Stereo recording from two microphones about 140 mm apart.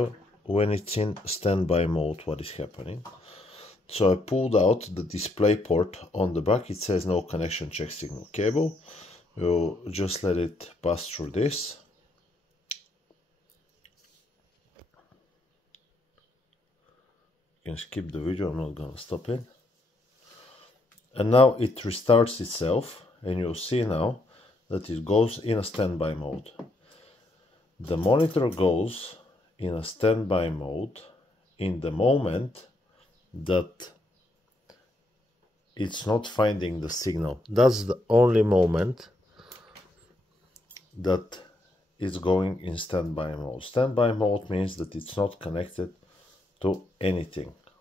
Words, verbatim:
when it's in standby mode, what is happening. So I pulled out the display port on the back. It says no connection, check signal cable. We'll just let it pass through this. You can skip the video, I'm not gonna stop it. And now it restarts itself, and you'll see now that it goes in a standby mode. The monitor goes in a standby mode in the moment that it's not finding the signal. That's the only moment that it's going in standby mode. Standby mode means that it's not connected to anything.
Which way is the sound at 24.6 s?
40° left (ahead or behind).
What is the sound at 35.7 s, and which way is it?
Speech, 35° left (ahead or behind).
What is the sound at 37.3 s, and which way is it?
Speech, centre (ahead or behind).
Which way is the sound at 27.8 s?
35° left (ahead or behind).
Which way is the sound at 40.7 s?
30° left (ahead or behind).